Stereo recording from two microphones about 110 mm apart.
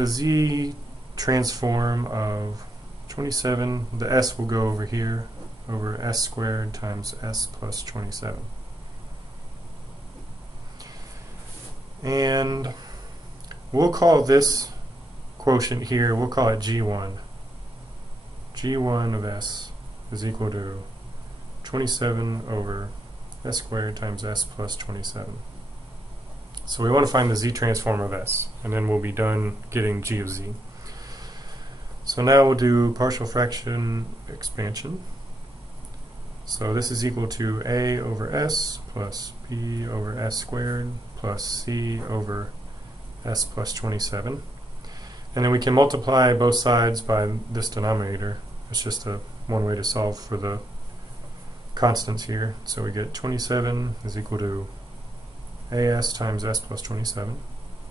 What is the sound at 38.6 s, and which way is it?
Speech, 35° right (ahead or behind).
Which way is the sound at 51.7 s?
40° right (ahead or behind).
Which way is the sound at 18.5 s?
40° right (ahead or behind).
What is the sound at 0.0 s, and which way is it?
Speech, 35° right (ahead or behind).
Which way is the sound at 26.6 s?
40° right (ahead or behind).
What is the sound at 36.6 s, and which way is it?
Speech, 35° right (ahead or behind).